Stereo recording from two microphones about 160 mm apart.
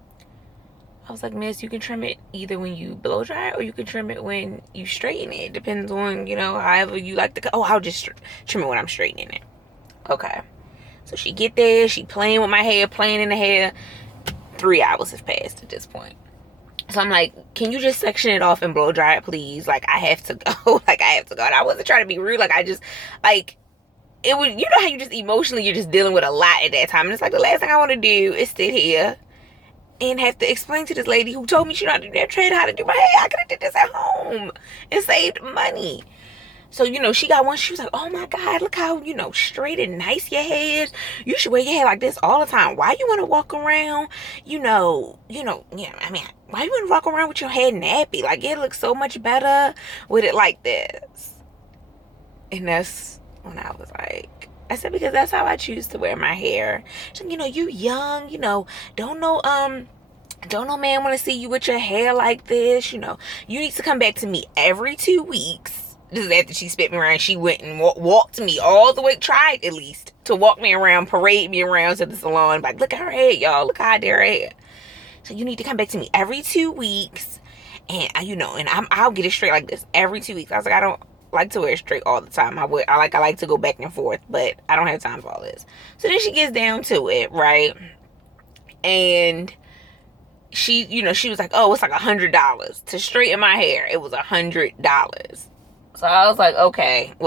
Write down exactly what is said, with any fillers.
I was like, miss, you can trim it either when you blow dry it or you can trim it when you straighten it. It depends on, you know, however you like to. Oh, I'll just trim it when I'm straightening it. Okay. So she get there, she playing with my hair, playing in the hair. Three hours have passed at this point. So I'm like, can you just section it off and blow dry it, please? Like, I have to go. Like, I have to go. And I wasn't trying to be rude. Like, I just, like, it would, you know how you just emotionally, you're just dealing with a lot at that time. And it's like, the last thing I want to do is sit here and have to explain to this lady who told me she not trained how to do my hair. I could have did this at home and saved money. So, you know, she got one. She was like, oh, my God, look how, you know, straight and nice your hair is. You should wear your hair like this all the time. Why you want to walk around, you know, you know, you know, I mean, why you want to walk around with your hair nappy? Like, it looks so much better with it like this. And that's when I was like, I said, because that's how I choose to wear my hair. So, you know, you young, you know, don't know, um, don't no man want to see you with your hair like this. You know, you need to come back to me every two weeks. This is after she spit me around. She went and walk, walked me all the way, tried at least, to walk me around, parade me around to the salon. Like, look at her hair, y'all. Look how I did her hair. So you need to come back to me every two weeks. And, you know, and I'm, I'll get it straight like this every two weeks. I was like, I don't like to wear it straight all the time. I would, I like, I like to go back and forth, but I don't have time for all this. So then she gets down to it, right? And she, you know, she was like, oh, it's like a hundred dollars to straighten my hair. It was a hundred dollars. So I was like, okay.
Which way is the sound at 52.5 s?
Centre (ahead or behind).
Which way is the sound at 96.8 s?
Centre (ahead or behind).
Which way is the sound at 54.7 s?
Centre (ahead or behind).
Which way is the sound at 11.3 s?
Centre (ahead or behind).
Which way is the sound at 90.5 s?
Centre (ahead or behind).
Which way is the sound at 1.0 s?
5° left (ahead or behind).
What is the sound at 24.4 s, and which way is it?
Speech, 10° left (ahead or behind).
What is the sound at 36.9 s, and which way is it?
Speech, centre (ahead or behind).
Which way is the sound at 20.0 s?
Centre (ahead or behind).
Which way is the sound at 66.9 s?
Centre (ahead or behind).